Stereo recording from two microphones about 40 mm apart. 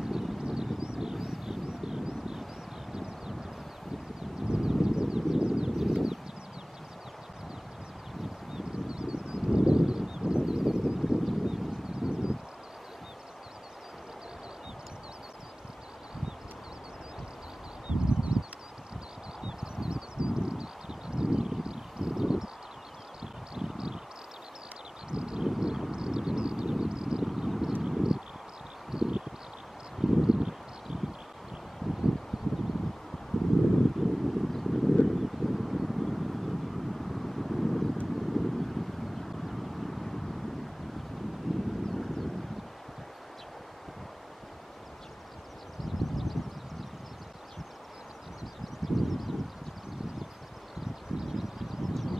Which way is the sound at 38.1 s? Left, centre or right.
Centre.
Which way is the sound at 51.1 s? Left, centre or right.
Centre.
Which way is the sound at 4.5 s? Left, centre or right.
Right.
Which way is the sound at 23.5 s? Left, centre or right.
Centre.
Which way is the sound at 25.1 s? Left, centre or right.
Centre.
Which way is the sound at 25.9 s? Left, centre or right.
Centre.